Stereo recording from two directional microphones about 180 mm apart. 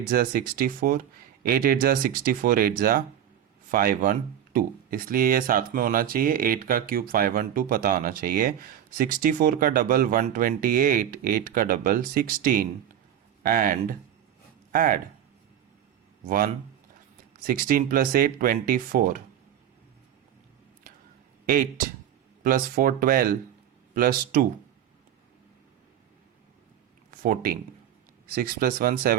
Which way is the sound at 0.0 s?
50° right (ahead or behind).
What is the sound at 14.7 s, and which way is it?
Speech, 50° right (ahead or behind).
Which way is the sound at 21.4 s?
50° right (ahead or behind).